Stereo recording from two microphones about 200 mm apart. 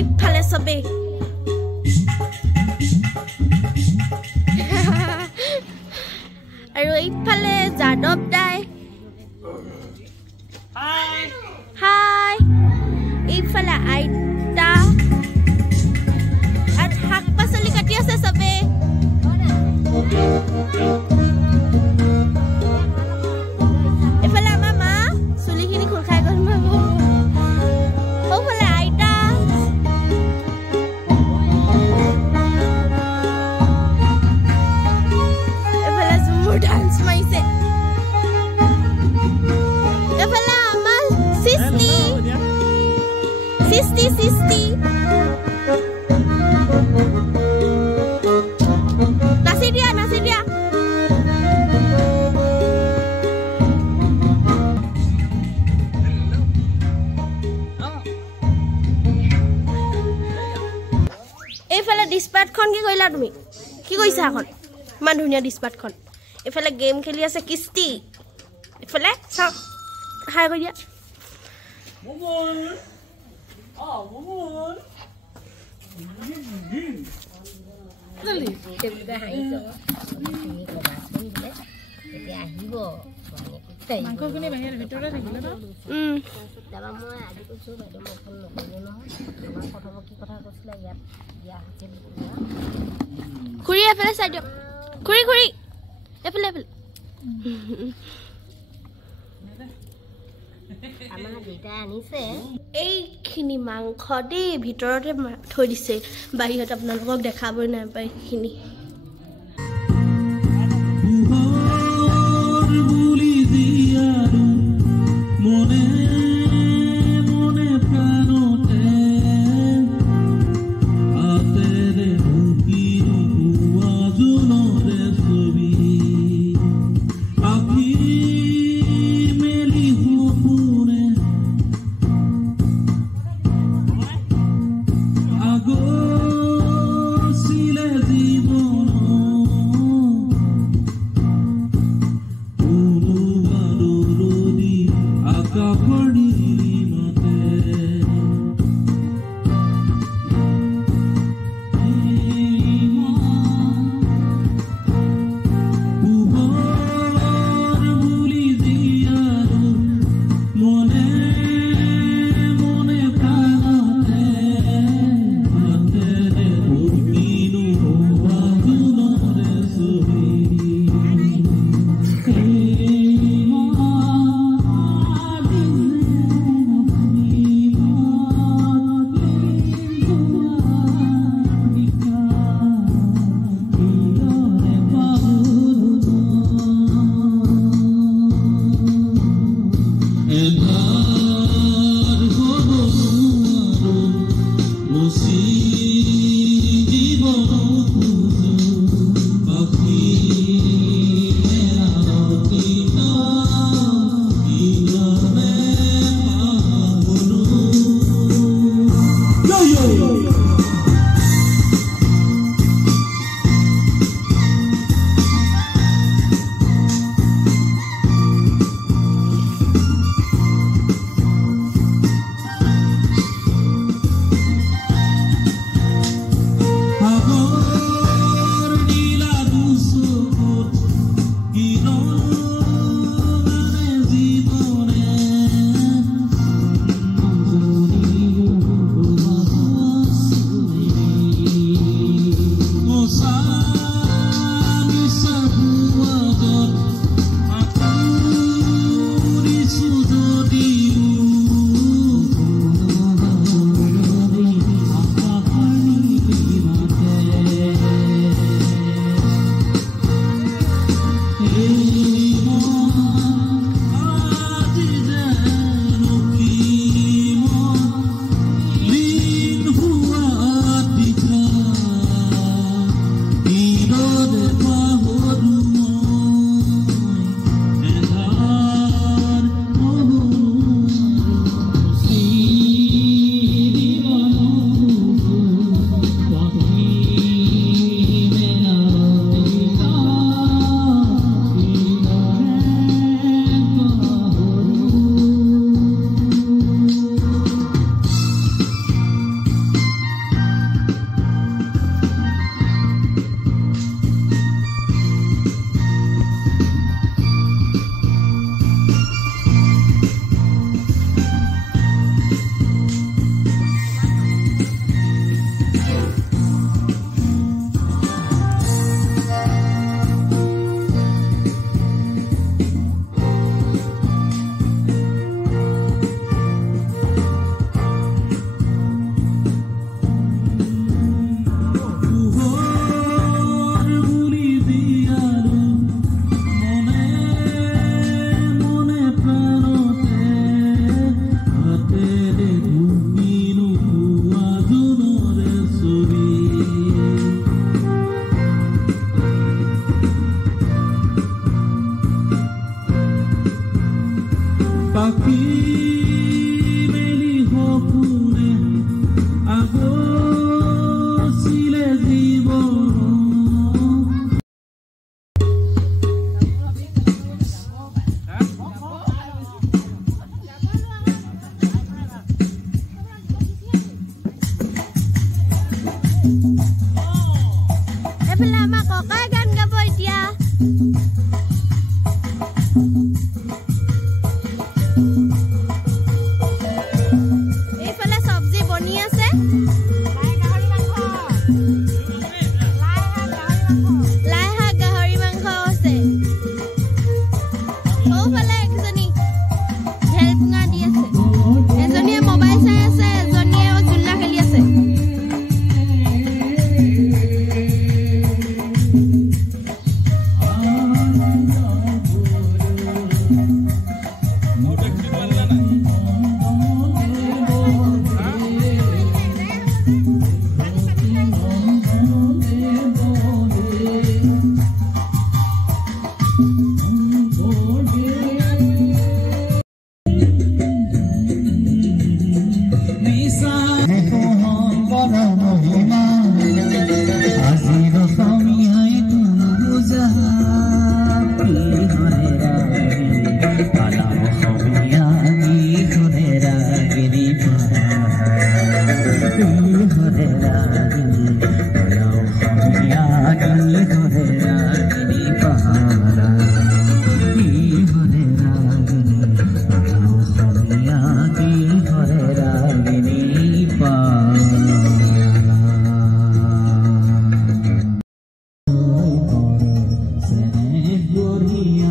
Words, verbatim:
ভালে চবেই আৰু এইফালে যাদৱ দাই হাই হাই এইফালে আইতা আৰু শাক পাচলি কাটি আছে চবে এইফালে আমাৰ মা চুলিখিনি খোল খাই গ'ল সৌফালে আইতা এইফালে জুমুৰ ডান্স মাৰিছে এইফালে আমাৰ সিস্তি সিস্তি সিস্তি নাচি দিয়া নাচি দিয়া এইফালে ডিসপাটখন কি কইলা তুমি কি কইছা এখন ইমান ধুনীয়া ডিসপাটখন এইফালে গেম খেলি আছে কিস্তি এইফালে চাও হাই কৈ দিয়া মোমন আ মোমন জলদি তেবুকা হাইছো তুমি কবা শুন দিলে এতিয়া আহিব মাংস কোনে বাহিৰ ভিতৰতে থাকিলে ন উম দাবা মই আজি কৈছো বাইদেউ মই ফোন নকৰিলো নহয় আমাৰ কথা কি কথা কৈছিলা ইয়াত ইয়া হতে খুৰি এফালে চাই দিও খুৰি খুৰি এফালে এফালে আমাৰ দুটা আনিছে এইখিনি মাংস দে ভিতৰতে থৈ দিছে বাহিৰত আপোনালোকক দেখাবই নাই পাই খিনি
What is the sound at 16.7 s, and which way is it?
Music, centre (ahead or behind).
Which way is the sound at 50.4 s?
55° right (ahead or behind).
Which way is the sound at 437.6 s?
15° left (ahead or behind).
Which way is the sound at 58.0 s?
60° left (ahead or behind).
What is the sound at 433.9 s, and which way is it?
Music, 15° left (ahead or behind).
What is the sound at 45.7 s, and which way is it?
Accordion, 55° right (ahead or behind).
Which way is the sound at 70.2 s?
10° left (ahead or behind).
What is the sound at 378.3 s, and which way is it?
Speech, 15° left (ahead or behind).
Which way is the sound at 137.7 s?
Centre (ahead or behind).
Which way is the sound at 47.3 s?
55° right (ahead or behind).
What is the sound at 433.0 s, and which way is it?
Music, 30° left (ahead or behind).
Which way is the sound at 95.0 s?
Centre (ahead or behind).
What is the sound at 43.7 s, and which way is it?
Music, 15° left (ahead or behind).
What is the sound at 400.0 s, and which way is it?
Music, centre (ahead or behind).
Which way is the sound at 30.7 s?
35° left (ahead or behind).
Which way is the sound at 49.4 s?
15° left (ahead or behind).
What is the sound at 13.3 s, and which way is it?
Music, 10° left (ahead or behind).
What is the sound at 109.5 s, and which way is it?
Music, centre (ahead or behind).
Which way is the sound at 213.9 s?
Centre (ahead or behind).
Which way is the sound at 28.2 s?
15° left (ahead or behind).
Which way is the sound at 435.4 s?
30° left (ahead or behind).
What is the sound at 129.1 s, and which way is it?
Music, centre (ahead or behind).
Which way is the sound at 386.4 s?
15° left (ahead or behind).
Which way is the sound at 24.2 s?
15° left (ahead or behind).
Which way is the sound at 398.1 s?
Centre (ahead or behind).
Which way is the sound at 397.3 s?
15° left (ahead or behind).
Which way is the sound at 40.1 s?
15° left (ahead or behind).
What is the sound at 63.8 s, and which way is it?
A woman's voice, 15° left (ahead or behind).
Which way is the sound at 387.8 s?
10° left (ahead or behind).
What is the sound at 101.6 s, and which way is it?
Speech, 20° left (ahead or behind).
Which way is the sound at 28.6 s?
5° left (ahead or behind).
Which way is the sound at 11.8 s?
5° left (ahead or behind).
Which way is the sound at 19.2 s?
15° left (ahead or behind).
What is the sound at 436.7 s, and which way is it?
Music, centre (ahead or behind).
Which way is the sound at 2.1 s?
15° right (ahead or behind).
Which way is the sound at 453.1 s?
15° left (ahead or behind).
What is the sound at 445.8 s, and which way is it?
Music, centre (ahead or behind).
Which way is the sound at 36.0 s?
15° left (ahead or behind).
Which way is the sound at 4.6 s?
15° left (ahead or behind).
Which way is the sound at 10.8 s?
15° left (ahead or behind).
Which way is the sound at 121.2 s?
Centre (ahead or behind).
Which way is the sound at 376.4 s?
Centre (ahead or behind).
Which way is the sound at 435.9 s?
35° left (ahead or behind).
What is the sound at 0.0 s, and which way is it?
Music, 10° left (ahead or behind).